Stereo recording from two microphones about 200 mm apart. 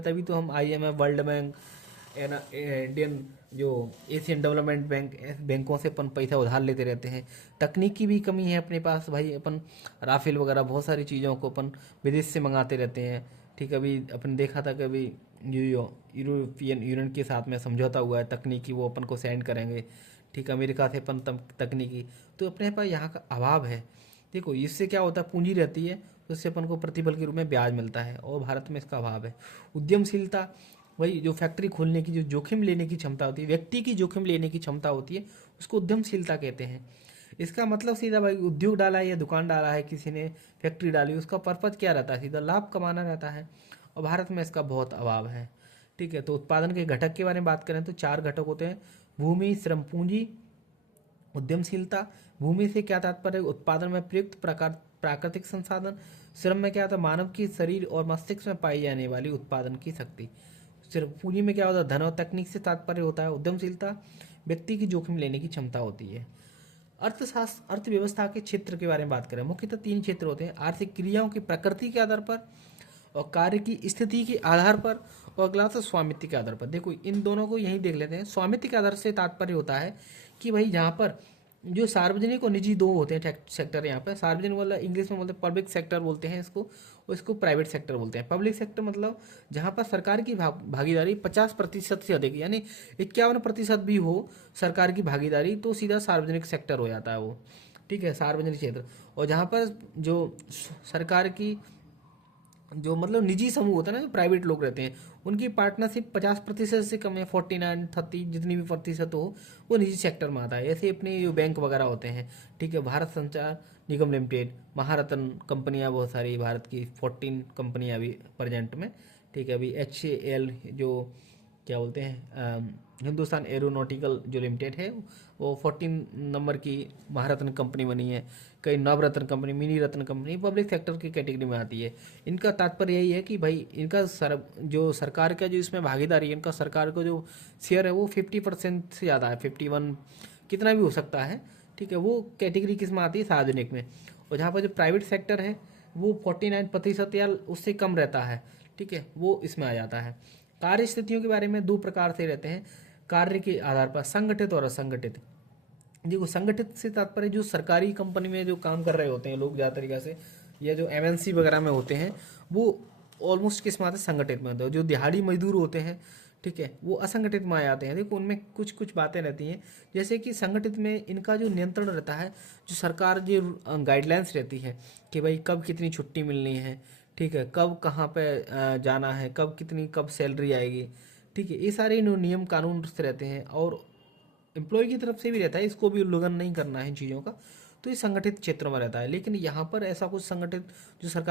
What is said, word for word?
तभी तो हम I am F, world bank, Indian जो एशियन डेवलपमेंट बैंक, बैंकों से अपन पैसा उधार लेते रहते हैं। तकनीकी भी कमी है अपने पास भाई, अपन राफेल वगैरह बहुत सारी चीज़ों को अपन विदेश से मंगाते रहते हैं। ठीक, अभी अपन देखा था कि अभी यूरोपियन यूनियन के साथ में समझौता हुआ है तकनीकी, वो अपन को सेंड करेंगे। ठीक, अमेरिका से अपन तकनीकी, तो अपने पास यहाँ का अभाव है। देखो इससे क्या होता है, पूंजी रहती है तो इससे अपन को प्रतिफल के रूप में ब्याज मिलता है, और भारत में इसका अभाव है। उद्यमशीलता, वही जो फैक्ट्री खोलने की जो जोखिम लेने की क्षमता होती है, व्यक्ति की जोखिम लेने की क्षमता होती है, उसको उद्यमशीलता कहते हैं। इसका मतलब सीधा भाई उद्योग डाला है या दुकान डाला है, किसी ने फैक्ट्री डाली, उसका पर्पज क्या रहता है, सीधा लाभ कमाना रहता है, और भारत में इसका बहुत अभाव है। ठीक है, तो उत्पादन के घटक के बारे में बात करें तो चार घटक होते हैं, भूमि, श्रम पूंजी, उद्यमशीलता। भूमि से क्या तात्पर्य, उत्पादन में प्रयुक्त प्रकार प्राकृतिक संसाधन। श्रम में क्या होता है, मानव की शरीर और मस्तिष्क में पाई जाने वाली उत्पादन की शक्ति। सिर्फ पूंजी में क्या होता है, धन और तकनीक से तात्पर्य होता है। उद्यमशीलता व्यक्ति की जोखिम लेने की क्षमता होती है। अर्थशास्त्र, अर्थव्यवस्था के क्षेत्र के बारे में बात करें, मुख्यतः तीन क्षेत्र होते हैं, आर्थिक क्रियाओं की प्रकृति के आधार पर, और कार्य की स्थिति के आधार पर, और अगला था स्वामित्व के आधार पर। देखो इन दोनों को यहीं देख लेते हैं। स्वामित्व के आधार से तात्पर्य होता है कि भाई जहाँ पर जो सार्वजनिक और निजी दो होते हैं सेक्टर, यहाँ पर सार्वजनिक वाला इंग्लिश में बोलते हैं पब्लिक सेक्टर बोलते हैं इसको, और इसको प्राइवेट सेक्टर बोलते हैं। पब्लिक सेक्टर मतलब जहाँ पर सरकार की भागीदारी पचास प्रतिशत से अधिक, यानी इक्यावन प्रतिशत भी हो सरकार की भागीदारी, तो सीधा सार्वजनिक सेक्टर हो जाता है वो। ठीक है, सार्वजनिक क्षेत्र। और जहाँ पर जो सरकार की जो मतलब निजी समूह होता है ना, जो प्राइवेट लोग रहते हैं, उनकी पार्टनरशिप पचास प्रतिशत से कम है, फोर्टी नाइन थर्टी जितनी भी प्रतिशत हो वो निजी सेक्टर में आता है। ऐसे अपने जो बैंक वगैरह होते हैं, ठीक है, भारत संचार निगम लिमिटेड, महारत्न कंपनियां बहुत सारी, भारत की फोर्टीन कंपनियां अभी प्रेजेंट में। ठीक है, अभी एच ए एल जो क्या बोलते हैं हिंदुस्तान एरोनॉटिकल जो लिमिटेड है वो फोर्टीन नंबर की महारत्न कंपनी बनी है। कई नवरत्न कंपनी, मिनी रत्न कंपनी पब्लिक सेक्टर की कैटेगरी में आती है। इनका तात्पर्य यही है कि भाई इनका सर जो सरकार का जो इसमें भागीदारी है, इनका सरकार का जो शेयर है वो फिफ्टी परसेंट से ज़्यादा है, फिफ्टी वन कितना भी हो सकता है। ठीक है, वो कैटेगरी किस में आती है, सार्वजनिक में। और जहाँ पर जो प्राइवेट सेक्टर है वो फोर्टी नाइन प्रतिशत या उससे कम रहता है। ठीक है, वो इसमें आ जाता है। कार्य स्थितियों के बारे में दो प्रकार से रहते हैं कार्य के आधार पर, संगठित और असंगठित। देखो संगठित से तात्पर्य जो सरकारी कंपनी में जो काम कर रहे होते हैं लोग ज़्यादा तरीक़ा से, या जो एम एन सी वगैरह में होते हैं, वो ऑलमोस्ट किस में आते हैं, संगठित में होते हैं। जो दिहाड़ी मजदूर होते हैं, ठीक है, वो असंगठित में आ जाते हैं। देखो उनमें कुछ कुछ बातें रहती हैं, जैसे कि संगठित में इनका जो नियंत्रण रहता है, जो सरकार जो गाइडलाइंस रहती है कि भाई कब कितनी छुट्टी मिलनी है, ठीक है, कब कहाँ पे जाना है, कब कितनी कब सैलरी आएगी। ठीक है, ये सारे नियम कानून से रहते हैं, और एम्प्लॉय की तरफ से भी रहता है, इसको भी उल्लंघन नहीं करना है इन चीज़ों का, तो ये संगठित क्षेत्रों में रहता है। लेकिन यहाँ पर ऐसा कुछ संगठित जो सरकार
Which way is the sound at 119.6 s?
55° right (ahead or behind).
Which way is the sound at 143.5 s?
55° right (ahead or behind).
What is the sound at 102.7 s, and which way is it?
Speech, 50° right (ahead or behind).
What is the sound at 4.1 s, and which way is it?
Speech, 60° right (ahead or behind).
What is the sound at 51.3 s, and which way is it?
Speech, 50° right (ahead or behind).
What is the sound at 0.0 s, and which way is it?
Speech, 55° right (ahead or behind).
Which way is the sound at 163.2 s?
60° right (ahead or behind).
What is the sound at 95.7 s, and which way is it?
Speech, 55° right (ahead or behind).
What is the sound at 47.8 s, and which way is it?
Speech, 50° right (ahead or behind).